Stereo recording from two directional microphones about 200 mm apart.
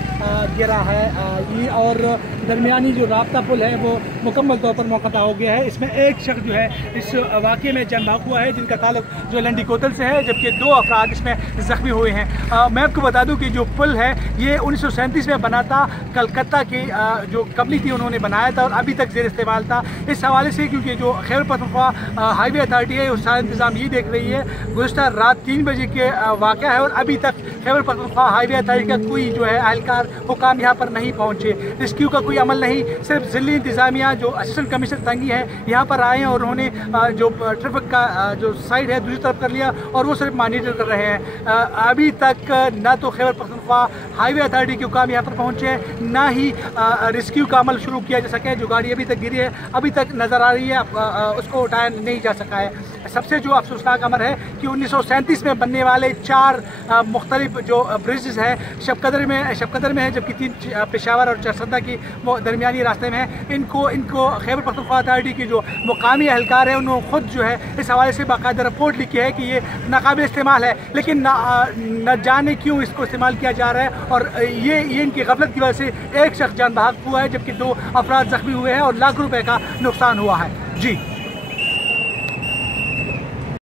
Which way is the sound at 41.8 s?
5° left (ahead or behind).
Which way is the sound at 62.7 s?
5° left (ahead or behind).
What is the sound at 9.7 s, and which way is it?
Speech, 10° right (ahead or behind).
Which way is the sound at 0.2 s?
20° right (ahead or behind).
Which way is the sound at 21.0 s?
5° left (ahead or behind).